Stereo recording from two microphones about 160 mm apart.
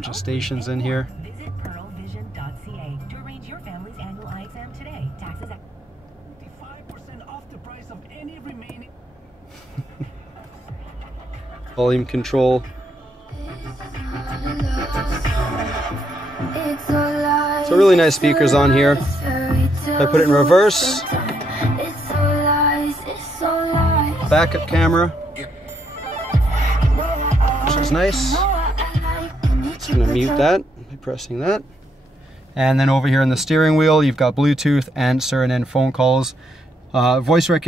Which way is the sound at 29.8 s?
Centre (ahead or behind).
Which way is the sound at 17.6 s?
Centre (ahead or behind).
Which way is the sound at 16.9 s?
25° right (ahead or behind).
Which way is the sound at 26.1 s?
55° right (ahead or behind).